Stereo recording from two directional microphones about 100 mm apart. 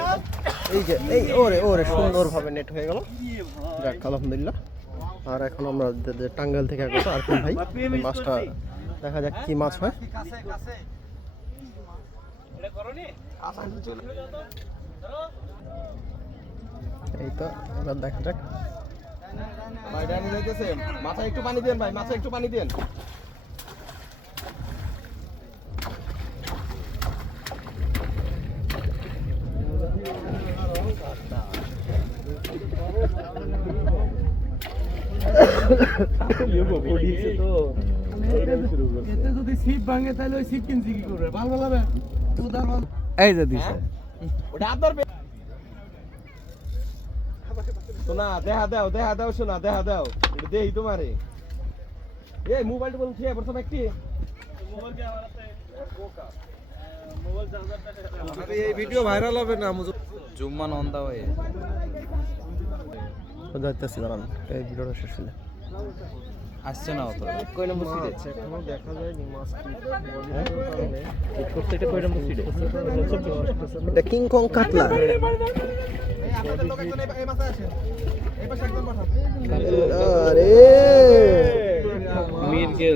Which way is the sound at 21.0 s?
35° left (ahead or behind).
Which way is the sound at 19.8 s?
30° left (ahead or behind).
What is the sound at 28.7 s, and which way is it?
Boat, centre (ahead or behind).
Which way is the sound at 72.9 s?
25° left (ahead or behind).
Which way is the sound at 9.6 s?
30° left (ahead or behind).